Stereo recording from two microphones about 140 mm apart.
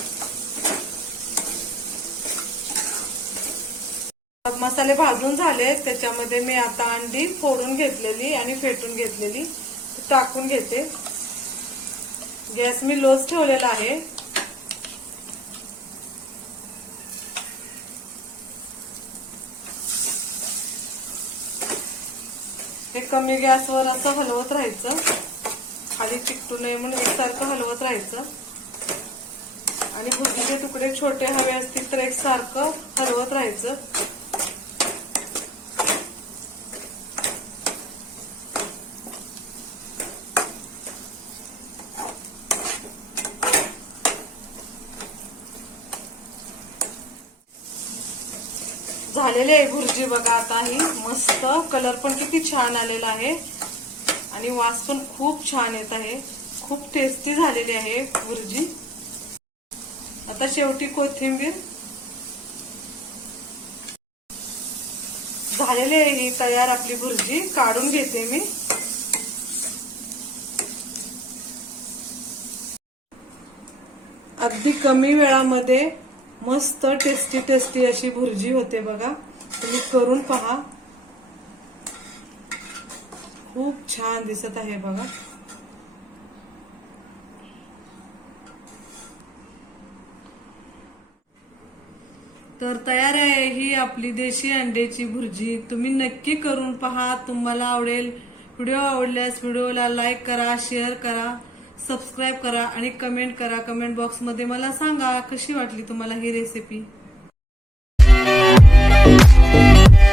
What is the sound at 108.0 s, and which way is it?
Music, centre (ahead or behind).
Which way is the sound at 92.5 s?
60° left (ahead or behind).